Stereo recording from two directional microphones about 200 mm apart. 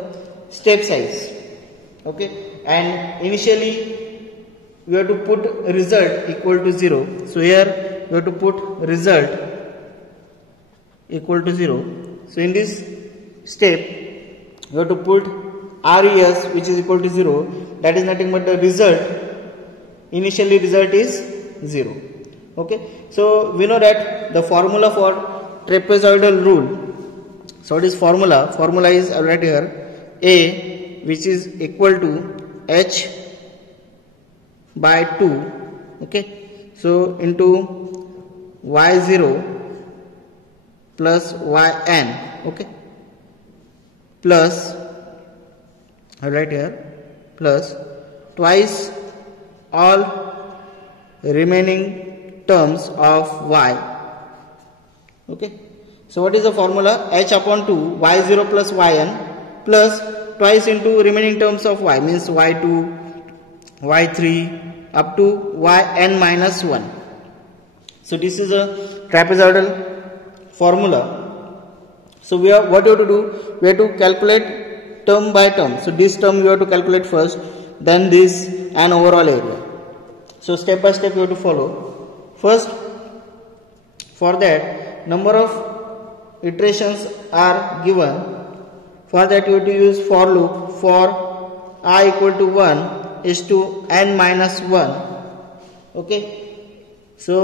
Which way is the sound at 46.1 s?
50° left (ahead or behind).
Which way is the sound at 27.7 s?
45° left (ahead or behind).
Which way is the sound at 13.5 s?
15° left (ahead or behind).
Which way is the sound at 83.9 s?
45° left (ahead or behind).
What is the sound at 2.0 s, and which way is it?
A man's voice, 50° left (ahead or behind).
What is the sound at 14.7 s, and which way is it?
A man's voice, 25° left (ahead or behind).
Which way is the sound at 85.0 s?
50° left (ahead or behind).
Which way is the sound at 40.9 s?
50° left (ahead or behind).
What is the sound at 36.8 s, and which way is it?
Mantra, 50° left (ahead or behind).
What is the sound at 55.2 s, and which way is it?
A woman's voice, 35° left (ahead or behind).